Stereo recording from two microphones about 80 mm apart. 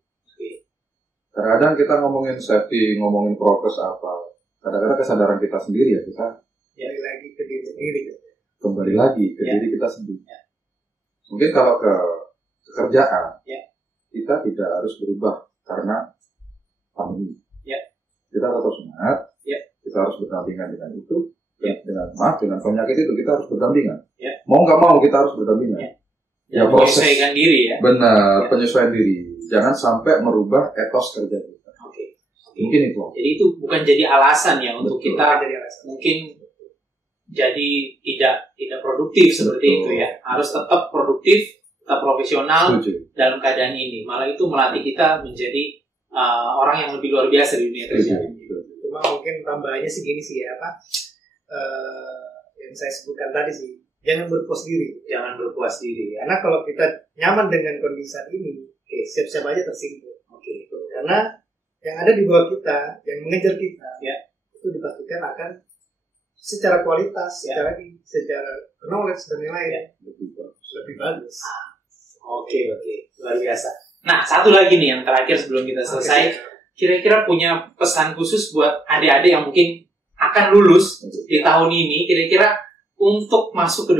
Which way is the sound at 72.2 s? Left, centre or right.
Centre.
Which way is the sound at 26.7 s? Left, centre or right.
Centre.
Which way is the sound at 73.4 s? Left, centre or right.
Centre.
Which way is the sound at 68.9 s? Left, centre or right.
Centre.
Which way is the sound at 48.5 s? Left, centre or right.
Centre.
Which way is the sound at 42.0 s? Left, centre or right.
Centre.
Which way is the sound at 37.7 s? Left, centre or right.
Centre.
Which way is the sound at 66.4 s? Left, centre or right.
Centre.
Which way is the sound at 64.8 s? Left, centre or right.
Centre.